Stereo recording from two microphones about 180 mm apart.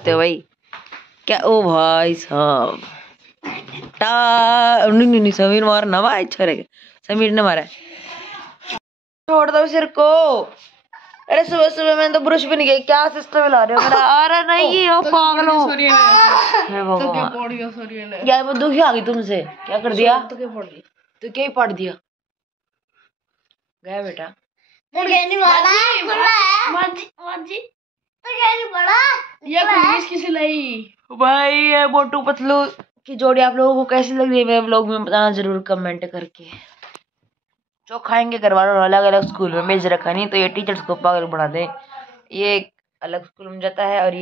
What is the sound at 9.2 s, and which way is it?
A man's voice, 10° right (ahead or behind).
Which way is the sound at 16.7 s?
5° left (ahead or behind).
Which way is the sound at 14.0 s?
Centre (ahead or behind).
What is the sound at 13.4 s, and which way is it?
Speech, 30° right (ahead or behind).